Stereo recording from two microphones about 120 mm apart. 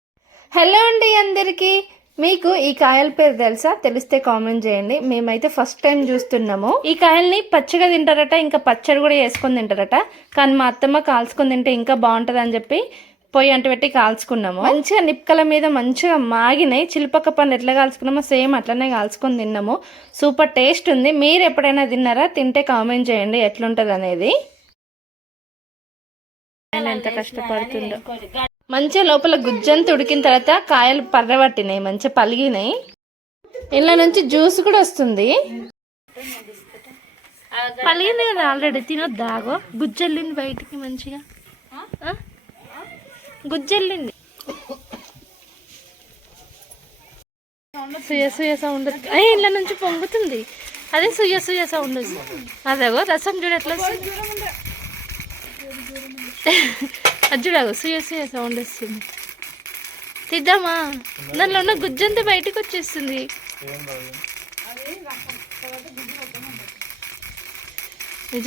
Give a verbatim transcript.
Hello అండి అందరికీ, మీకు ఈ కాయల పేరు తెలుసా? తెలిస్తే కామెంట్ చేయండి. మేమైతే ఫస్ట్ టైం చూస్తున్నాము. ఈ కాయల్ని పచ్చిగా తింటారట, ఇంకా పచ్చడి కూడా వేసుకొని తింటారట. కానీ మా అత్తమ్మ కాల్చుకొని తింటే ఇంకా బాగుంటుంది అని చెప్పి పొయ్యి అంటు పెట్టి కాల్చుకున్నాము. మంచిగా నిప్పుకల మీద మంచిగా మాగినాయి. చిలుపక్క పండ్లు ఎట్లా కాల్చుకున్నామో సేమ్ అట్లనే కాల్చుకొని తిన్నాము. సూపర్ టేస్ట్ ఉంది. మీరు ఎప్పుడైనా తిన్నారా? తింటే కామెంట్ చేయండి ఎట్లుంటుంది అనేది. ఎంత కష్టపడుతుందో. మంచిగా లోపల గుజ్జంతా ఉడికిన తర్వాత కాయలు పర్రబట్టినాయి, మంచిగా పలిగినాయి. ఇంట్లో నుంచి జ్యూస్ కూడా వస్తుంది. పలిగింది కదా ఆల్రెడీ, తినొద్దాగో. గుజ్జెళ్ళింది బయటికి, మంచిగా గుజ్జెళ్ళింది. సుయ సుయ సౌండ్ ఇంట్లో నుంచి పొంగుతుంది. అదే సుయ సుయ సౌండ్. అదేగో రసం చూడ ఎట్లా వస్తుంది. అజ్జుడాగో సుయ సుయ సౌండ్ వస్తుంది. తిద్దామా? దానిలో ఉన్న గుజ్జంతా బయటకు వచ్చేస్తుంది.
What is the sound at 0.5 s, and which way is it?
A woman's voice, 20° right (ahead or behind).